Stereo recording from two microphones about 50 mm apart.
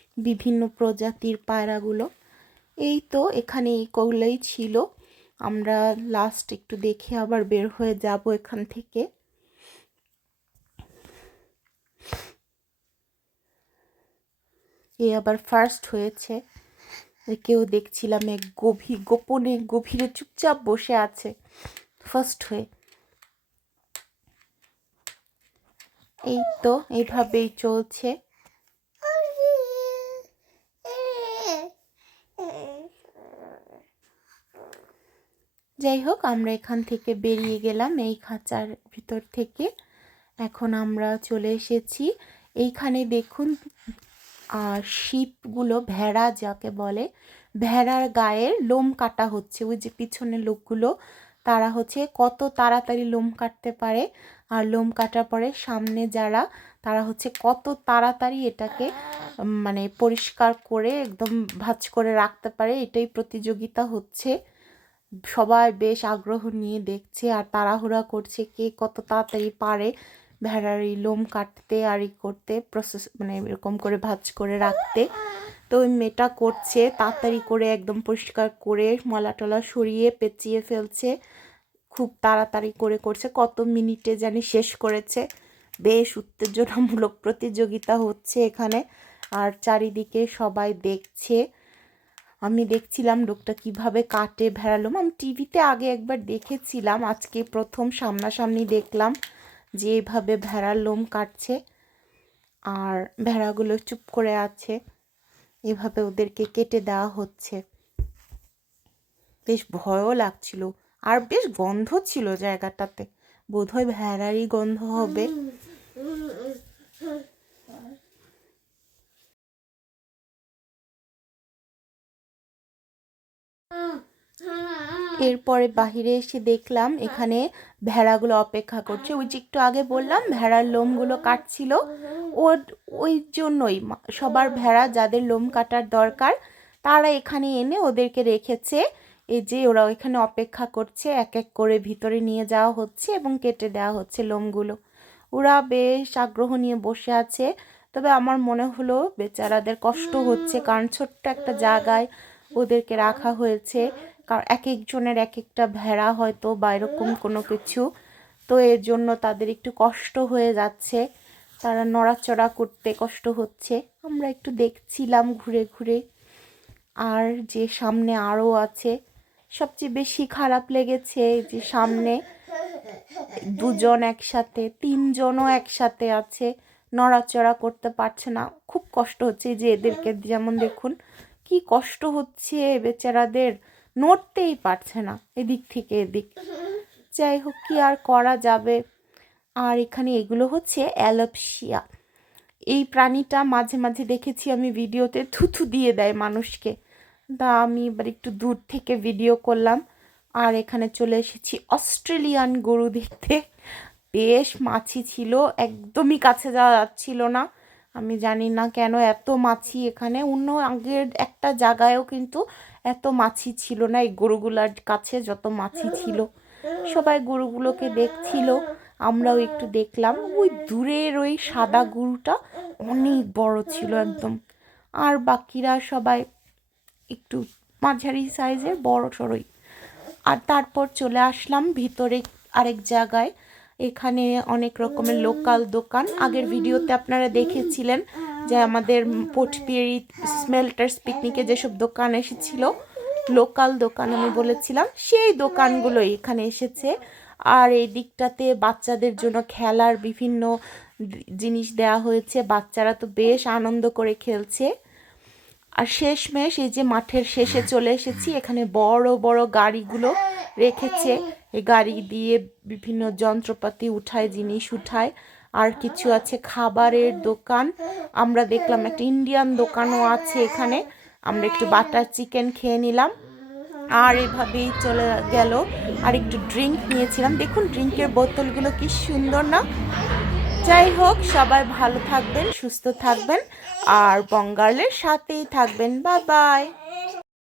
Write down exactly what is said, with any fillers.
বিভিন্ন প্রজাতির পায়রাগুলো। এই তো এখানে এইগুলোই ছিল। আমরা লাস্ট একটু দেখে আবার বের হয়ে যাব এখান থেকে। এ আবার ফার্স্ট হয়েছে। কেউ দেখছিলাম এক গভীর গোপনে গভীরে চুপচাপ বসে আছে ফার্স্ট হয়ে। এই তো এইভাবেই চলছে। যাই হোক, আমরা এখান থেকে বেরিয়ে গেলাম এই খাঁচার ভিতর থেকে। এখন আমরা চলে এসেছি এইখানে। দেখুন শিপগুলো, ভেড়া যাকে বলে, ভেড়ার গায়ের লোম কাটা হচ্ছে। ওই যে পিছনে লোকগুলো, তারা হচ্ছে কত তাড়াতাড়ি লোম কাটতে পারে, আর লোম কাটার পরে সামনে যারা, তারা হচ্ছে কত তাড়াতাড়ি এটাকে মানে পরিষ্কার করে একদম ভাঁজ করে রাখতে পারে। এটাই প্রতিযোগিতা হচ্ছে। সবাই বেশ আগ্রহ নিয়ে দেখছে আর তাড়াহুড়া করছে কে কত তাড়াতাড়ি পারে ভেড়ার এই লোম কাটতে আর ই করতে, প্রসেস মানে এরকম করে ভাঁজ করে রাখতে। তো ওই মেয়েটা করছে তাড়াতাড়ি করে, একদম পরিষ্কার করে মলা টলা সরিয়ে পেঁচিয়ে ফেলছে, খুব তাড়াতাড়ি করে করছে। কত মিনিটে জানি শেষ করেছে। বেশ উত্তেজনামূলক প্রতিযোগিতা হচ্ছে এখানে, আর চারিদিকে সবাই দেখছে। আমি দেখছিলাম লোকটা কিভাবে কাটে ভেড়ালোম। আমি টিভিতে আগে একবার দেখেছিলাম, আজকে প্রথম সামনাসামনি দেখলাম যে এভাবে ভেড়ার লোম কাটছে। আর ভেড়াগুলো চুপ করে আছে, এভাবে ওদেরকে কেটে দেওয়া হচ্ছে। বেশ ভয়ও লাগছিল, আর বেশ গন্ধ ছিল জায়গাটাতে। বোধহয় ভেড়ারই গন্ধ হবে। এরপরে বাহিরে এসে দেখলাম এখানে ভেড়াগুলো অপেক্ষা করছে। ওই যে একটু আগে বললাম ভেড়ার লোমগুলো কাটছিল, ওর ওই জন্যই সবার ভেড়া যাদের লোম কাটার দরকার তারা এখানে এনে ওদেরকে রেখেছে। এই যে ওরা এখানে অপেক্ষা করছে, এক এক করে ভিতরে নিয়ে যাওয়া হচ্ছে এবং কেটে দেওয়া হচ্ছে লোমগুলো। ওরা বেশ আগ্রহ নিয়ে বসে আছে। তবে আমার মনে হলো বেচারাদের কষ্ট হচ্ছে, কারণ ছোট্ট একটা জায়গায় ওদেরকে রাখা হয়েছে, কারণ এক একজনের এক একটা ভেড়া হয়তো বা এরকম কোনো কিছু, তো এর জন্য তাদের একটু কষ্ট হয়ে যাচ্ছে, তারা নড়াচড়া করতে কষ্ট হচ্ছে। আমরা একটু দেখছিলাম ঘুরে ঘুরে। আর যে সামনে আরও আছে, সবচেয়ে বেশি খারাপ লেগেছে যে সামনে দুজন একসাথে, তিনজনও একসাথে আছে, নড়াচড়া করতে পারছে না, খুব কষ্ট হচ্ছে। যে এদেরকে যেমন দেখুন কি কষ্ট হচ্ছে, বেচারাদের নড়তেই পারছে না এদিক থেকে এদিক। যাই হোক, কি আর করা যাবে। আর এখানে এগুলো হচ্ছে অ্যালোপসিয়া। এই প্রাণীটা মাঝে মাঝে দেখেছি আমি ভিডিওতে, থুথু দিয়ে দেয় মানুষকে। তা আমি এবার একটু দূর থেকে ভিডিও করলাম। আর এখানে চলে এসেছি অস্ট্রেলিয়ান গরু দেখতে। বেশ মাছি ছিল, একদমই কাছে যাওয়া যাচ্ছিল না। আমি জানি না কেন এত মাছি এখানে। অন্য আগের একটা জায়গায়ও কিন্তু এত মাছি ছিল না, এই গরুগুলার কাছে যত মাছি ছিল। সবাই গরুগুলোকে দেখছিল, আমরাও একটু দেখলাম। ওই দূরের ওই সাদা গরুটা অনেক বড় ছিল একদম, আর বাকিরা সবাই একটু মাঝারি সাইজের, বড় সড়ই। আর তারপর চলে আসলাম ভিতরে আরেক জায়গায়। এখানে অনেক রকমের লোকাল দোকান। আগের ভিডিওতে আপনারা দেখেছিলেন যে আমাদের পোর্টপিয়ারি স্মেল্টার্স পিকনিকে যেসব দোকান এসেছিল, লোকাল দোকান আমি বলেছিলাম, সেই দোকানগুলোই এখানে এসেছে। আর এই দিকটাতে বাচ্চাদের জন্য খেলার বিভিন্ন জিনিস দেয়া হয়েছে, বাচ্চারা তো বেশ আনন্দ করে খেলছে। আর শেষমেশ এই যে মাঠের শেষে চলে এসেছি, এখানে বড় বড় গাড়িগুলো রেখেছে। এই গাড়ি দিয়ে বিভিন্ন যন্ত্রপাতি উঠায়, জিনিস উঠায়। আর কিছু আছে খাবারের দোকান। আমরা দেখলাম একটা ইন্ডিয়ান দোকানও আছে এখানে। আমরা একটু বাটার চিকেন খেয়ে নিলাম, আর এভাবেই চলে গেল। আর একটু ড্রিঙ্ক নিয়েছিলাম। দেখুন ড্রিঙ্কের বোতলগুলো কি সুন্দর না। যাই হোক, সবাই ভালো থাকবেন, সুস্থ থাকবেন, আর বঙ্গালের সাথেই থাকবেন। Bye bye.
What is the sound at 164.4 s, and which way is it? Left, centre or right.
Speech, right.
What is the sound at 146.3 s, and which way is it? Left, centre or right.
A woman's voice, right.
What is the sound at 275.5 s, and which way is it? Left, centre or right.
Speech, right.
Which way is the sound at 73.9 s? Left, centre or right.
Right.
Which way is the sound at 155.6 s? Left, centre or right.
Right.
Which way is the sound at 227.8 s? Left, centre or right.
Left.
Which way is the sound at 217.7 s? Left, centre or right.
Left.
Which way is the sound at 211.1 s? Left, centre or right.
Right.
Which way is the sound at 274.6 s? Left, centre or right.
Left.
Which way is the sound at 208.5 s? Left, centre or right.
Right.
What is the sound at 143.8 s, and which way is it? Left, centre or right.
Speech, right.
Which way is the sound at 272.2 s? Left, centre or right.
Left.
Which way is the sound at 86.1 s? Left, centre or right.
Right.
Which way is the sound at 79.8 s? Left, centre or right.
Right.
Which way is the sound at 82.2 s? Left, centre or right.
Right.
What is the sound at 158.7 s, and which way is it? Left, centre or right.
A woman's voice, right.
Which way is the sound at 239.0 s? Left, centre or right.
Centre.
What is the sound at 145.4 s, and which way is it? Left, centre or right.
Speech, right.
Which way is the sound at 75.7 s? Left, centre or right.
Right.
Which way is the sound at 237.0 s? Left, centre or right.
Left.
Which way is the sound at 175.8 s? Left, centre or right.
Right.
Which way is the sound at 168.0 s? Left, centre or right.
Right.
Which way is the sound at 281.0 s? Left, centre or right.
Right.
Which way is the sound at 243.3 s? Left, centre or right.
Right.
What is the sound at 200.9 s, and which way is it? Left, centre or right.
A woman's voice, right.